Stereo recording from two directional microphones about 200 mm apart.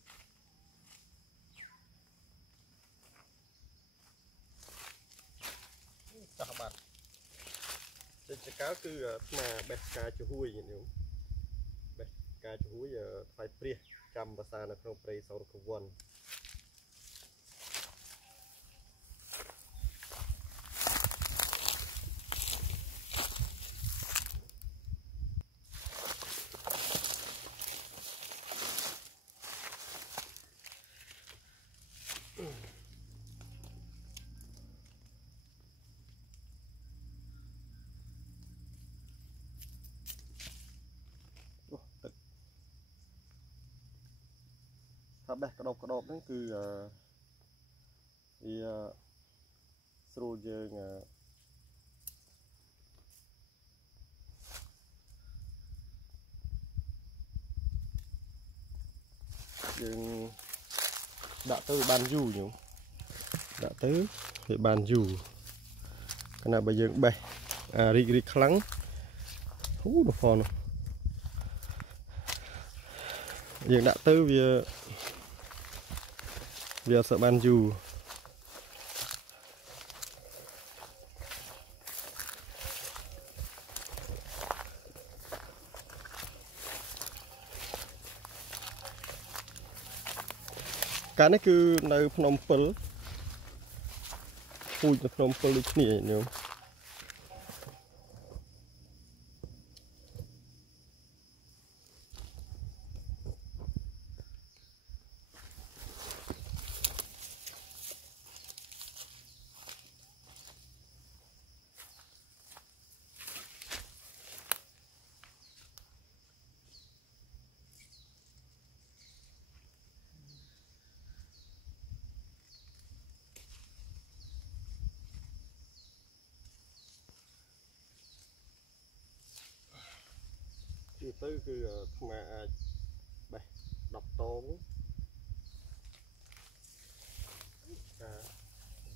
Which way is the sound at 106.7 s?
30° right (ahead or behind).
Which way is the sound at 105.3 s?
15° right (ahead or behind).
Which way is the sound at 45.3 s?
15° right (ahead or behind).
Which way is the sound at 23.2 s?
25° left (ahead or behind).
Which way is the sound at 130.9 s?
5° right (ahead or behind).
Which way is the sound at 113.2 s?
10° right (ahead or behind).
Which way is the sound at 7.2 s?
Centre (ahead or behind).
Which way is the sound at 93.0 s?
Centre (ahead or behind).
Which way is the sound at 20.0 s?
Centre (ahead or behind).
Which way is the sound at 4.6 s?
Centre (ahead or behind).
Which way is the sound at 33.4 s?
10° right (ahead or behind).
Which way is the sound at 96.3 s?
Centre (ahead or behind).